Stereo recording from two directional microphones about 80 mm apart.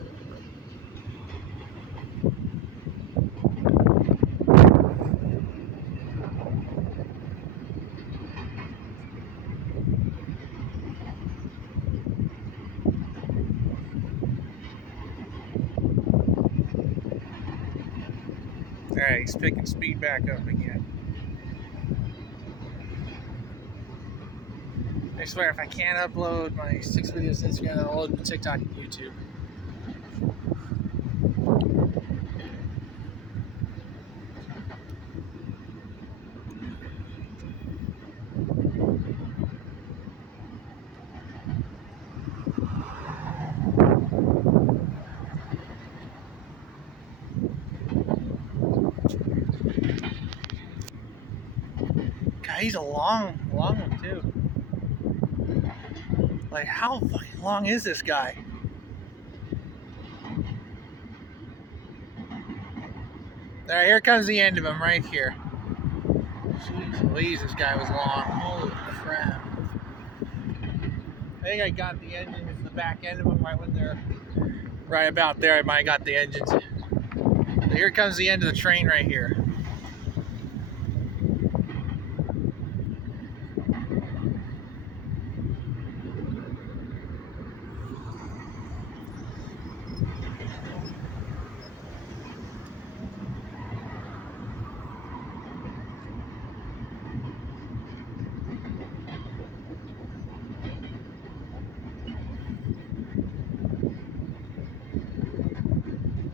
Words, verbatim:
Alright, he's picking speed back up again. I swear, if I can't upload my six videos to Instagram, I'll upload to TikTok and YouTube. He's a long, long one too. Like, how fucking long is this guy? Alright, here comes the end of him right here. Jeez Louise, this guy was long. Holy crap. I think I got the engines, the back end of them right when they're right about there. I might have got the engines. So here comes the end of the train right here.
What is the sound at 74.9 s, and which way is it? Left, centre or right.
Speech, right.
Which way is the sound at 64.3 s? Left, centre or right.
Centre.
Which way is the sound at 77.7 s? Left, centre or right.
Centre.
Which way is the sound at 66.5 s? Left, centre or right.
Centre.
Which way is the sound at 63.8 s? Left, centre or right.
Left.